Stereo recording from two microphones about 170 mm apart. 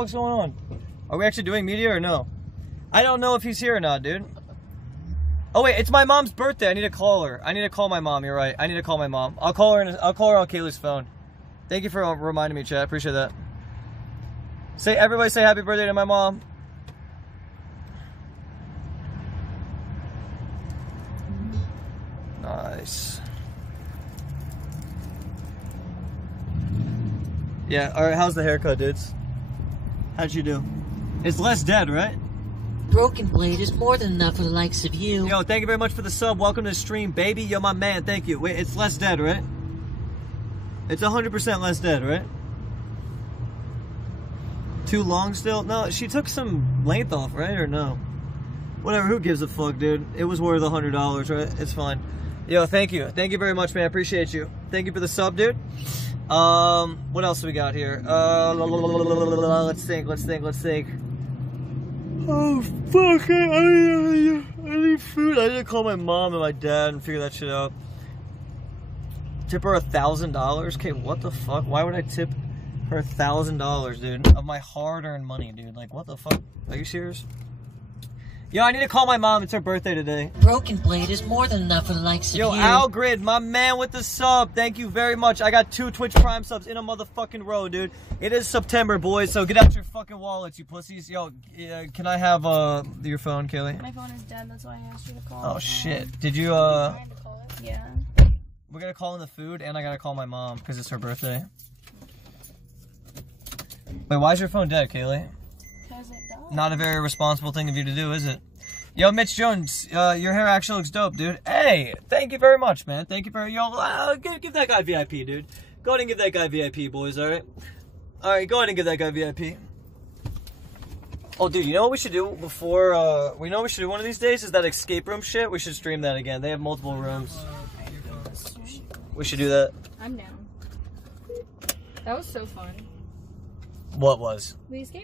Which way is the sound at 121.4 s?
20° right (ahead or behind).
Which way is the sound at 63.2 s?
Centre (ahead or behind).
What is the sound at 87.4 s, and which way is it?
Speech, centre (ahead or behind).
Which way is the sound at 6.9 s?
20° right (ahead or behind).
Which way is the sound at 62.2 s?
15° left (ahead or behind).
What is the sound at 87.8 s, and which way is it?
Speech, 15° left (ahead or behind).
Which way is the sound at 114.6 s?
50° right (ahead or behind).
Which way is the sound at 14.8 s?
15° right (ahead or behind).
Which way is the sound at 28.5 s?
15° right (ahead or behind).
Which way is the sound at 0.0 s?
20° right (ahead or behind).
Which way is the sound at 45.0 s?
5° right (ahead or behind).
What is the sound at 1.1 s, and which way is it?
Speech, 5° right (ahead or behind).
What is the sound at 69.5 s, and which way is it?
Speech, centre (ahead or behind).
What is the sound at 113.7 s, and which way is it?
Speech, centre (ahead or behind).